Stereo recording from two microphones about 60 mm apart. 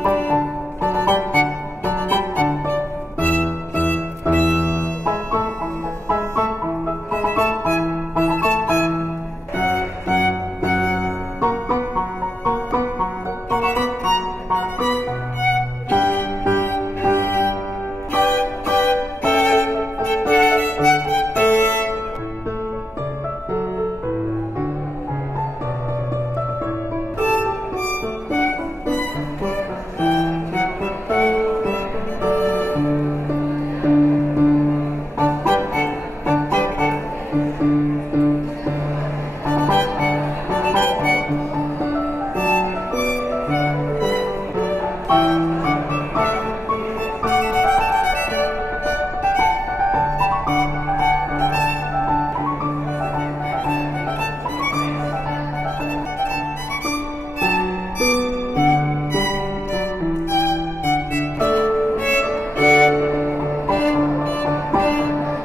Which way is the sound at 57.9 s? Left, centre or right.
Left.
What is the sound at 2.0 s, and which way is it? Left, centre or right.
Music, left.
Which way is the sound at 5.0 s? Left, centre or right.
Right.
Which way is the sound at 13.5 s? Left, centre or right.
Left.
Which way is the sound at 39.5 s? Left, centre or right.
Left.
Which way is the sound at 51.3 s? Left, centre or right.
Left.